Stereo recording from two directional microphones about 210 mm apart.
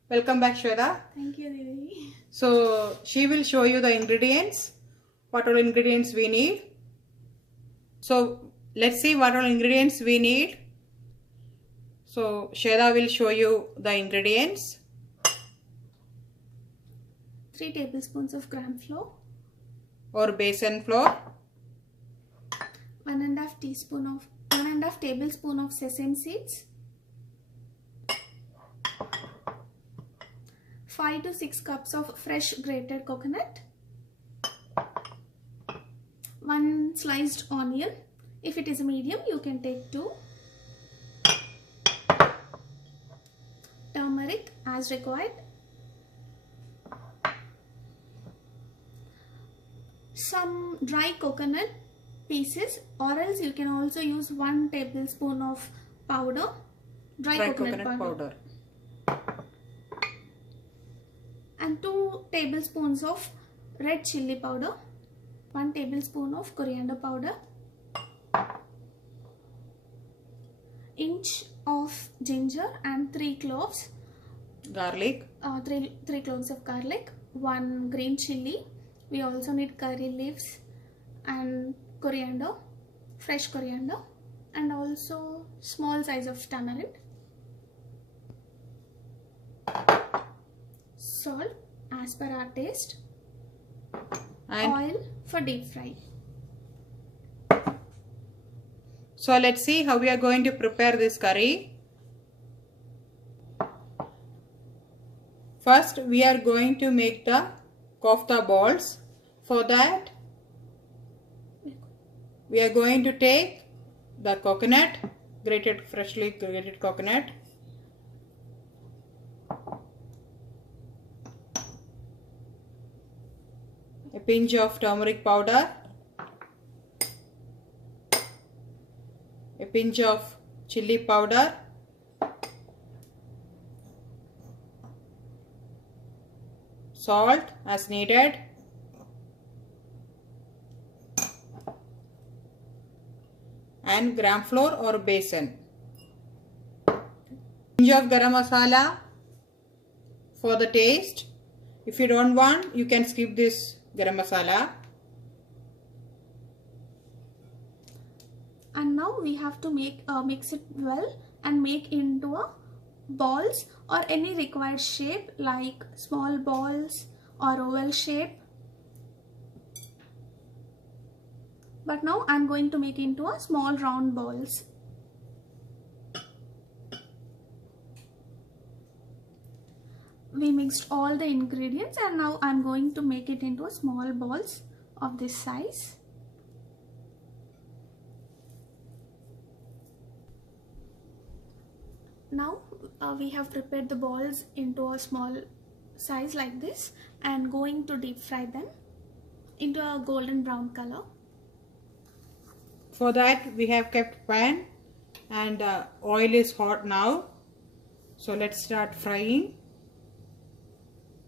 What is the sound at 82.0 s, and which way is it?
A woman's voice, 40° left (ahead or behind).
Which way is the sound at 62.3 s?
35° left (ahead or behind).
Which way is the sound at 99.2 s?
Centre (ahead or behind).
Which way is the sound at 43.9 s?
40° left (ahead or behind).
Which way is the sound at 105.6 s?
25° left (ahead or behind).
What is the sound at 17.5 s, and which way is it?
A woman's voice, 40° left (ahead or behind).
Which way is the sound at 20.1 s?
Centre (ahead or behind).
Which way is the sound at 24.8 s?
40° left (ahead or behind).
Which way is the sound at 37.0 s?
35° left (ahead or behind).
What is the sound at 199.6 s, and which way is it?
A woman's voice, 30° right (ahead or behind).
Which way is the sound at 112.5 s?
25° left (ahead or behind).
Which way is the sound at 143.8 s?
30° left (ahead or behind).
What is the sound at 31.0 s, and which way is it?
Speech, 40° left (ahead or behind).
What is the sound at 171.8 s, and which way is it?
A woman's voice, 15° right (ahead or behind).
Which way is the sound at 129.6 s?
25° left (ahead or behind).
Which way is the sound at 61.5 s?
40° left (ahead or behind).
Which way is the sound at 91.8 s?
40° left (ahead or behind).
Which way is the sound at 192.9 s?
35° right (ahead or behind).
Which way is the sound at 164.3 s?
15° right (ahead or behind).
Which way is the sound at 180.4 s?
15° right (ahead or behind).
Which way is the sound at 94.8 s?
40° left (ahead or behind).